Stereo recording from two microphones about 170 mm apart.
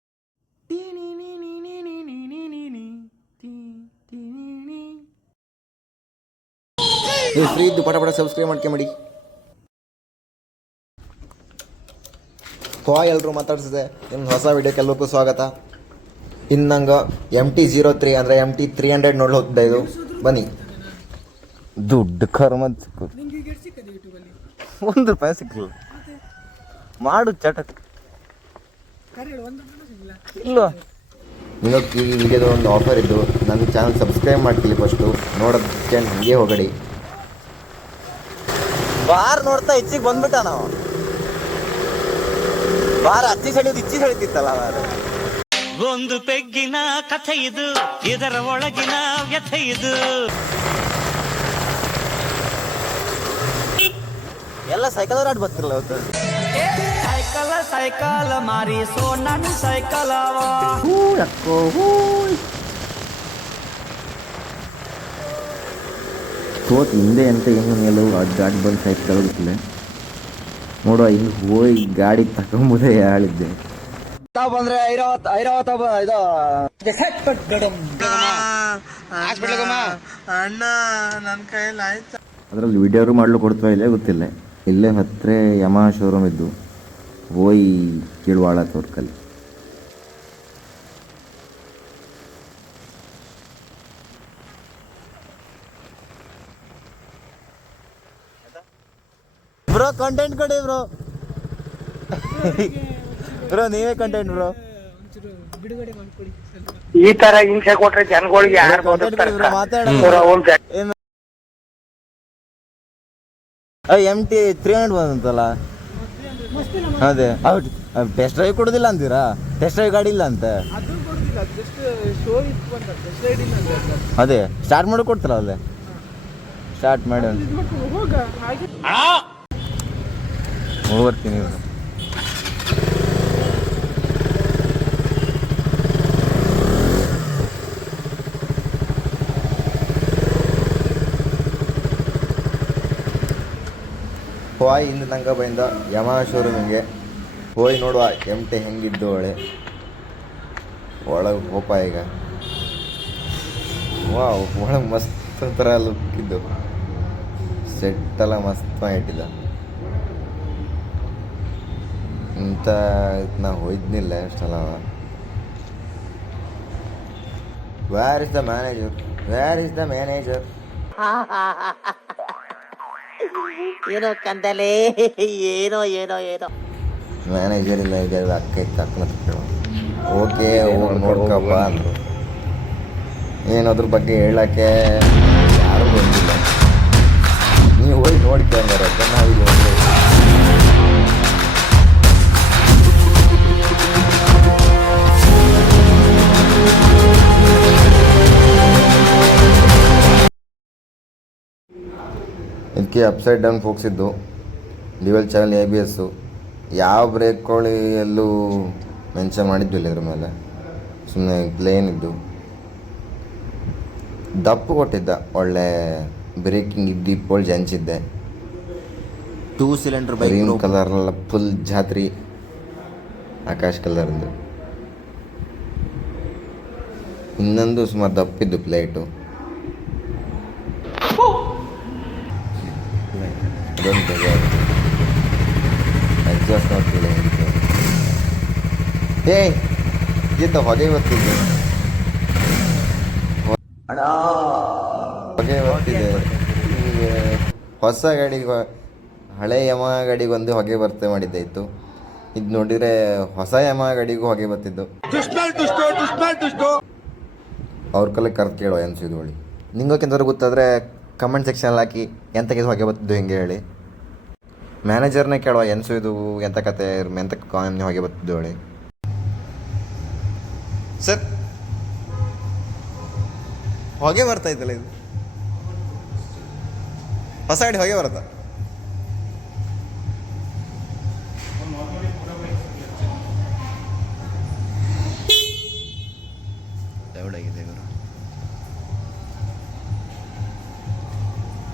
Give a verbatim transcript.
Free ಇದ್ದು ಪಟ ಪಟ ಸಬ್ಸ್ಕ್ರೈಬ್ ಮಾಡ್ಕೊಂಬಿಡಿ. ಹೋ ಎಲ್ಲರೂ ಮಾತಾಡ್ಸಿದೆ ನಿಮ್ಮ ಹೊಸ ವಿಡಿಯೋಕ್ಕೆ ಎಲ್ಲರಿಗೂ ಸ್ವಾಗತ. ಇನ್ನು ನಂಗೆ ಎಮ್ ಟಿ ಜೀರೋ ತ್ರೀ ಅಂದರೆ ಎಮ್ ಟಿ ತ್ರೀ ಹಂಡ್ರೆಡ್ ನೋಡಿ ಹೋಗ್ತಾ ಇದು ಬನ್ನಿ. ದುಡ್ಡು ಕರ್ಮ ಒಂದು ರೂಪಾಯಿ ಸಿಕ್ಕಲ್ಲ ಮಾಡು ಚಟಕ್ ಇಲ್ವಾ. ನೀವು ಈ ವಿಡಿಯೋದ ಒಂದು ಆಫರ್ ಇದ್ದು ನನ್ನ ಚಾನಲ್ ಸಬ್ಸ್ಕ್ರೈಬ್ ಮಾಡ್ತೀವಿ ಫಸ್ಟು ನೋಡೋದಕ್ಕೆ ನನಗೆ ಹೋಗಡಿ. ಬಾರ್ ನೋಡ್ತಾ ಹೆಚ್ಚಿಗೆ ಬಂದ್ಬಿಟ್ಟ ನಾವು ಬಾರ್ ಹಚ್ಚಿ ಸೆಳೆಯೋದು ಇಚ್ಚಿ ಸೆಳಿತಿತ್ತಲ್ಲ ಬಾರು. ಒಂದು ಪೆಗ್ಗಿನ ಕಥೆ ಇದು ಇದರ ಒಳಗಿನ ವ್ಯಥೆ ಇದು. ಎಲ್ಲ ಸೈಕಲ್ ಆಡ್ ಬರ್ತಿರಲ್ಲ ಅವತ್ತು. ಸೈಕಲ್ ಸೈಕಲ್ ಮಾರಿ ಸೋ ನನ್ನ ಸೈಕಲ್ ಅಕ್ಕೋ ಸೋತ್ ಹಿಂದೆ ಅಂತ ಏನು ಎಲ್ಲವೂ ಅಡ್ಡಾಡ್ ಬಂದು ಸೈಕಲ್ ಹೋಗ್ತಿಲ್ಲ ನೋಡುವ. ಹಿಂಗೆ ಹೋಗಿ ಗಾಡಿ ತಗೊಂಬುದೇ ಹೇಳಿದ್ದೆ ಬಂದ್ರೆ ಐರಾವತ್ ಐರಾವತ್ ಇದು ಅಣ್ಣ ನನ್ನ ಕೈಯಲ್ಲಿ ಆಯ್ತು. ಅದ್ರಲ್ಲಿ ವಿಡಿಯೋರು ಮಾಡ್ಲು ಕೊಡ್ತಾ ಇಲ್ಲ ಗೊತ್ತಿಲ್ಲ. ಇಲ್ಲೇ ಹತ್ರ ಯಮ ಶೋರೂಮ್ ಇದ್ದು ಹೋಯ್ ಕೀಳ್ವಾಳ ತೋರ್ಕಲ್ಲಿ. ಬ್ರೋ ಕಂಟೆಂಟ್ ಕೊಡಿ ಬ್ರೋ ಬ್ರೋ ನೀವೇ ಕಂಟೆಂಟ್ ಬ್ರೋ ಬಿಡುಗಡೆ ಮಾಡ್ಕೊಡಿ. ಈ ತರ ಹಿಂಸೆ ಕೊಟ್ರೆ ಜನಗಳಿಗೆ ಯಾರು ಮಾತಾಡ ಎಮ್ ಟಿ ತ್ರೀ ಹಂಡ್ರೆಡ್ ಬಂದಂತಲ್ಲ ಅದೇ ಟೆಸ್ಟ್ ಡ್ರೈವ್ ಕೊಡೋದಿಲ್ಲ ಅಂತೀರಾ? ಟೆಸ್ಟ್ ಡ್ರೈವ್ ಗಾಡಿ ಇಲ್ಲ ಅಂತ ಅದೇ ಸ್ಟಾರ್ಟ್ ಮಾಡಿ ಕೊಡ್ತಾರ ಅಲ್ಲೇ ಸ್ಟಾರ್ಟ್ ಮಾಡಿ ಹೋಗ್ಬರ್ತೀನಿ. ಹೋಯ್ ಇಂದ ತನಕ ಬಂದ ಯಮ ಶೋರೂಮಿಗೆ ಹೋಯ್ ನೋಡುವ ಎಮ್ ಟಿ ಹೆಂಗಿದ್ದು ಒಳ್ಳೆ ಒಳಗೆ ಹೋಪ ಈಗ ವಾ ಒಳಗೆ ಮಸ್ತ್ ಥರ ಲುಕ್ ಇದ್ದು ಸೆಟ್ಟೆಲ್ಲ ಮಸ್ತ್ ಇಟ್ಟಿದ್ದ. ಇಂಥ ನಾ ಹೋಯ್ದನಿಲ್ಲ ಅಷ್ಟಲ್ಲ. Where is the manager where is the manager ಏನೋ ಕಂದಲೇ ಏನೋ ಏನೋ ಏನೋ ಮ್ಯಾನೇಜರ್ ಇಲ್ಲ ಇದೆ ಅಕ್ಕ ಇಕ್ಕ ಓಕೆ ಹೋಗಿ ನೋಡ್ಕಪ್ಪ ಅಂದರು. ಏನದ್ರ ಬಗ್ಗೆ ಹೇಳಕ್ಕೆ ಯಾರೂ ಬಂದಿಲ್ಲ. ನೀವು ಹೋಗಿ ನೋಡ್ಕೊಂಡ್ರೆ ನಾವಿಲ್ಲಿ ಹೋಗಿ ಇದಕ್ಕೆ ಅಪ್ಸೈಡ್ ಡೌನ್ ಫೋಕ್ಸ್ ಇದ್ದು dual channel A B S. ಯಾವ ಬ್ರೇಕ್ಗಳು ಎಲ್ಲೂ ಮೆನ್ಷನ್ ಮಾಡಿದ್ವಿಲ್ಲ ಇದ್ರ ಮೇಲೆ, ಸುಮ್ಮನೆ ಪ್ಲೇನ್ ಇದ್ದು. ದಪ್ಪು ಕೊಟ್ಟಿದ್ದ, ಒಳ್ಳೆ ಬ್ರೇಕಿಂಗ್ ಇದ್ದು ಇಪ್ಪೋಳು ಜಂಚಿದ್ದೆ. Two cylinder bike green ಕಲರ್ನೆಲ್ಲ full ಜಾತ್ರಿ ಆಕಾಶ್ ಕಲರ್ದು. ಇನ್ನೊಂದು ಸುಮಾರು ದಪ್ಪಿದ್ದು ಪ್ಲೇಟು. ಅದೊಂದು ಎಕ್ಸಾಸ್ಟ್ ನೋಡ್ತಿಲ್ಲ ಏ ಜಿದ್ದ ಹೊಗೆ ಬರ್ತಿದ್ದೆ ಹೊಗೆ ಬರ್ತಿದೆ. ಈಗ ಹೊಸ ಗಾಡಿಗೆ ಹಳೆ ಯಮ ಗಾಡಿಗೆ ಒಂದು ಹೊಗೆ ಬರ್ತೇ ಮಾಡಿದ್ದೆ ಇತ್ತು. ಇದು ನೋಡಿದರೆ ಹೊಸ ಯಮ ಗಾಡಿಗೂ ಹೊಗೆ ಬರ್ತಿದ್ದು. ಅವ್ರ ಕಲೆ ಕರ್ದು ಕೇಳೋ ಅನ್ಸಿದ್ದು ಹೊಳಿ. ನಿಂಗೋಕೆಂದ್ರೆ ಗೊತ್ತಾದರೆ ಕಮೆಂಟ್ ಸೆಕ್ಷನಲ್ಲಿ ಹಾಕಿ ಎಂತಕ್ಕೆ ಹೊಗೆ ಬರ್ತಿದ್ದು ಹೆಂಗೆ ಹೇಳಿ. ಮ್ಯಾನೇಜರ್ನೇ ಕೇಳುವ ಎನ್ಸು ಇದು ಎಂಥ ಕತೆ ಎಂತಕ್ಕೆ ಕಾಮಿ ಹೊಗೆ ಬರ್ತಿದ್ದು ಹೇಳಿ. ಸರ್ ಹೊಗೆ ಬರ್ತಾ ಇದ್ದಲ್ಲ, ಇದು ಹೊಸ ಗಾಡಿ ಹೊಗೆ ಬರುತ್ತಾ?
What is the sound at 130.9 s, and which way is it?
A man's voice, centre (ahead or behind).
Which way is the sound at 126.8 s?
Centre (ahead or behind).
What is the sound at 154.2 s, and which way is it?
A man's voice, 10° right (ahead or behind).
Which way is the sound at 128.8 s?
Centre (ahead or behind).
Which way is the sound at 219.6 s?
30° right (ahead or behind).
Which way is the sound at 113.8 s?
Centre (ahead or behind).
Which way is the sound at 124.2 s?
Centre (ahead or behind).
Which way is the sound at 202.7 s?
15° right (ahead or behind).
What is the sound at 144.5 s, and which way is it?
A man's voice, 10° right (ahead or behind).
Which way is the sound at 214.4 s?
15° right (ahead or behind).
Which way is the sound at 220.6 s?
10° right (ahead or behind).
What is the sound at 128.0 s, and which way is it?
Speech, 10° left (ahead or behind).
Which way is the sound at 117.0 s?
Centre (ahead or behind).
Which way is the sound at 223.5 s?
5° right (ahead or behind).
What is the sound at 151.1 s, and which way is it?
A man's voice, 10° right (ahead or behind).